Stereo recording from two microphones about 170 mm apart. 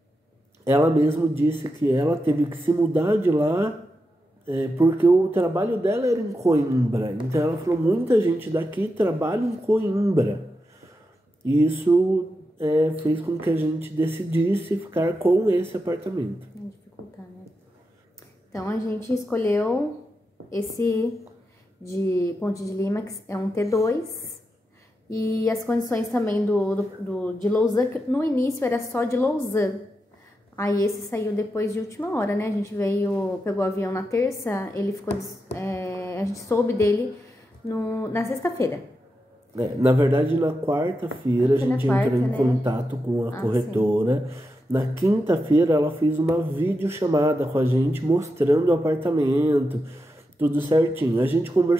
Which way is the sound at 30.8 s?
15° left (ahead or behind).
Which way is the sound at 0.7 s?
15° right (ahead or behind).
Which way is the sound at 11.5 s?
15° right (ahead or behind).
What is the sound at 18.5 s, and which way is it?
A woman's voice, 15° left (ahead or behind).